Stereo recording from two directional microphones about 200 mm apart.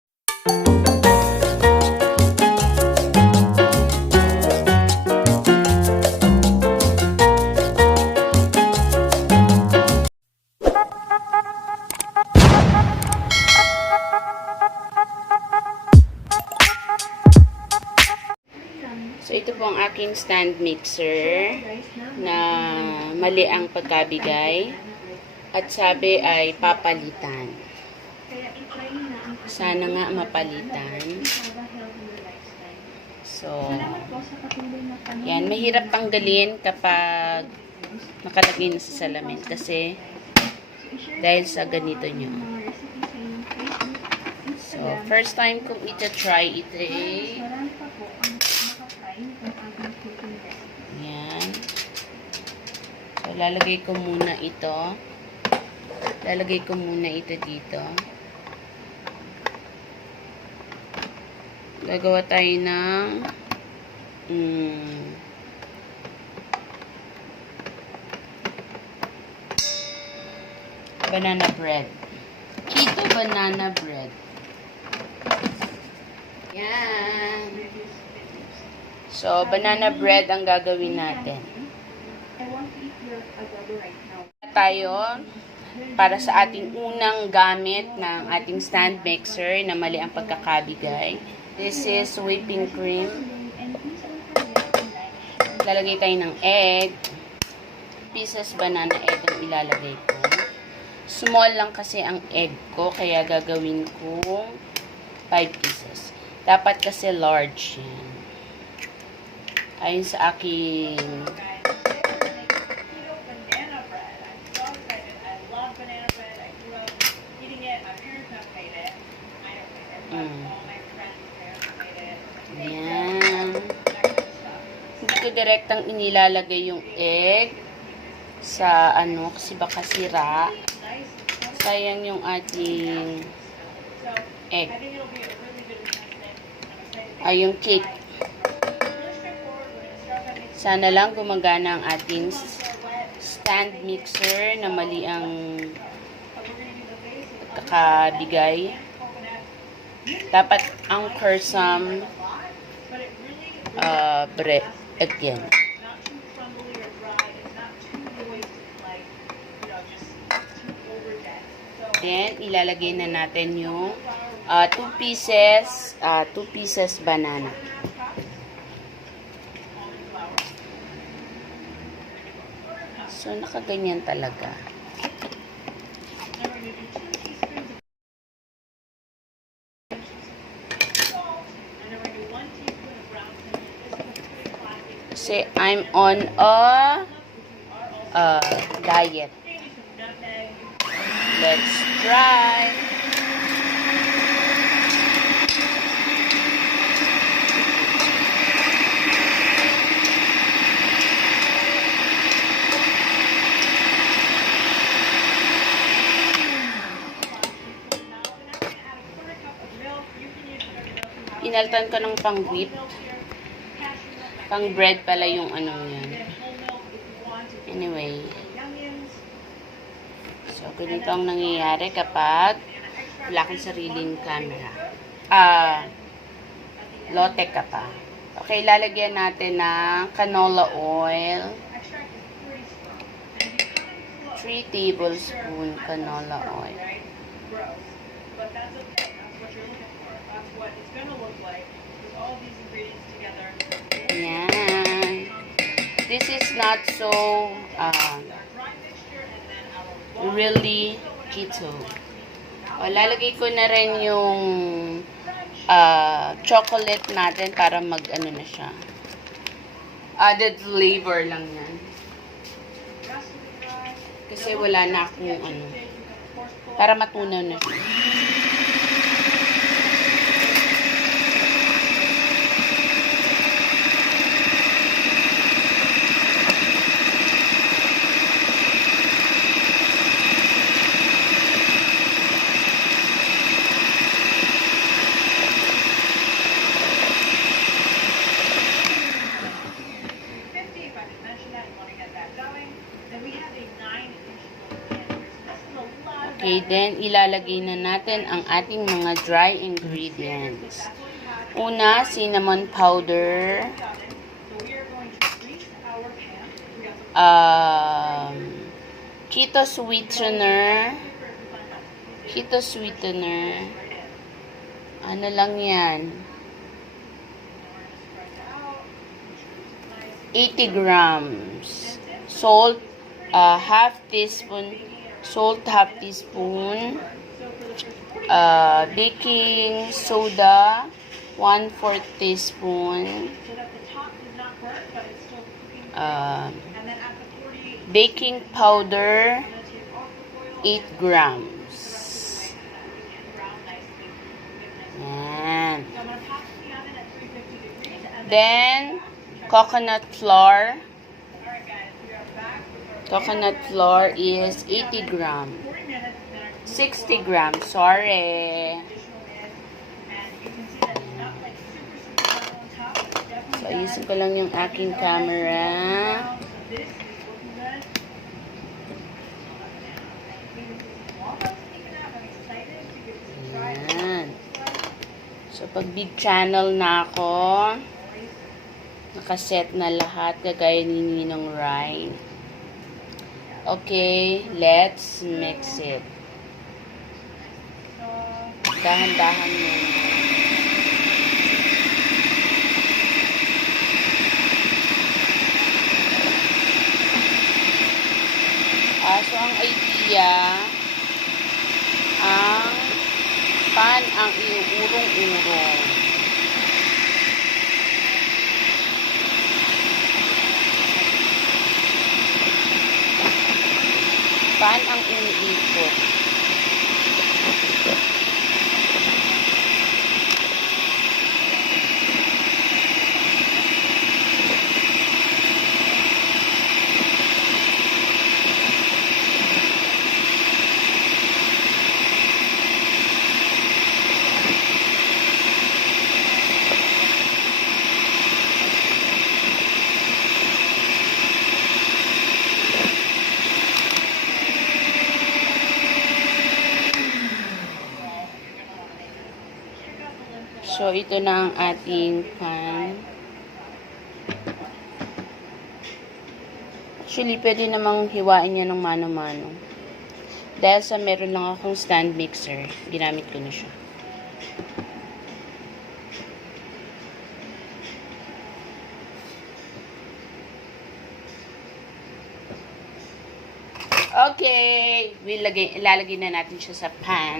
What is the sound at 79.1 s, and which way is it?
A man's voice, 5° left (ahead or behind).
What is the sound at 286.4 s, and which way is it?
Engine, 20° left (ahead or behind).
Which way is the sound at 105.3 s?
30° right (ahead or behind).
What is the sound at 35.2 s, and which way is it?
A woman's voice, 25° left (ahead or behind).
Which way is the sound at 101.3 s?
25° right (ahead or behind).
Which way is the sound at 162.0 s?
35° right (ahead or behind).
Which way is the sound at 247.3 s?
15° right (ahead or behind).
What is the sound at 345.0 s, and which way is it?
Livestock, 10° left (ahead or behind).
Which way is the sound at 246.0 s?
5° right (ahead or behind).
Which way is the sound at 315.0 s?
25° left (ahead or behind).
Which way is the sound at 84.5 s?
5° right (ahead or behind).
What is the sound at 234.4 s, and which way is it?
A woman's voice, 10° right (ahead or behind).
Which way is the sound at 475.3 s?
5° right (ahead or behind).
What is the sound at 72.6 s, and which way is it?
Speech, 20° left (ahead or behind).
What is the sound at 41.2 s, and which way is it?
A woman's voice, 35° left (ahead or behind).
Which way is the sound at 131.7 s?
25° right (ahead or behind).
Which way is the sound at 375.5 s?
25° left (ahead or behind).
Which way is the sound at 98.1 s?
25° right (ahead or behind).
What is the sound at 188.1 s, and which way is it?
Speech, 25° right (ahead or behind).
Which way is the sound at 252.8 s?
25° right (ahead or behind).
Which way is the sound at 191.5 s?
20° left (ahead or behind).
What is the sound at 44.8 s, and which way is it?
A woman's voice, 35° left (ahead or behind).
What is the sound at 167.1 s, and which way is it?
Speech, 15° left (ahead or behind).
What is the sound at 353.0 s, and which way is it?
A woman's voice, 25° left (ahead or behind).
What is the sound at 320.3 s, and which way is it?
A woman's voice, 15° right (ahead or behind).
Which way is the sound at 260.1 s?
15° right (ahead or behind).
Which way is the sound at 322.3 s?
10° left (ahead or behind).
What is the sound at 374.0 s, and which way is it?
Mechanisms, 20° left (ahead or behind).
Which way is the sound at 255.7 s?
5° right (ahead or behind).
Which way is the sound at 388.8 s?
35° left (ahead or behind).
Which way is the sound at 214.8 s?
10° right (ahead or behind).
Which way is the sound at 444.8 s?
30° left (ahead or behind).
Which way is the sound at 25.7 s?
30° left (ahead or behind).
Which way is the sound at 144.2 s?
30° right (ahead or behind).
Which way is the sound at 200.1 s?
10° left (ahead or behind).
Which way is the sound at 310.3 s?
20° left (ahead or behind).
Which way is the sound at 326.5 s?
5° left (ahead or behind).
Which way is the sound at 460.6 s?
20° left (ahead or behind).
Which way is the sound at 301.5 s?
Centre (ahead or behind).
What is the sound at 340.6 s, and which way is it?
A woman's voice, 15° left (ahead or behind).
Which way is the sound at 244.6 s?
10° right (ahead or behind).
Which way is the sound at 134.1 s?
25° right (ahead or behind).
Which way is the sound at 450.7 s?
25° left (ahead or behind).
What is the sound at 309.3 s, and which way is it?
A woman's voice, 15° left (ahead or behind).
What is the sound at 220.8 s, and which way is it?
Speech, 10° left (ahead or behind).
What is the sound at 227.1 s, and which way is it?
A woman's voice, 10° right (ahead or behind).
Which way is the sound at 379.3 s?
25° left (ahead or behind).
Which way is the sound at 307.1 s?
Centre (ahead or behind).